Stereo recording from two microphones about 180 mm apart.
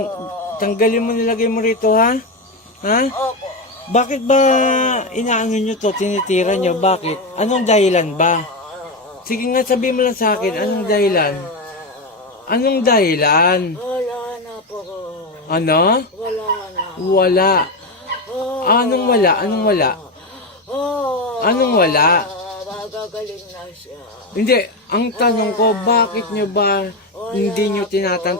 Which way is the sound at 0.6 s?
50° left (ahead or behind).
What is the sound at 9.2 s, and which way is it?
A man's voice, 55° left (ahead or behind).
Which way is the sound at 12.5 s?
60° left (ahead or behind).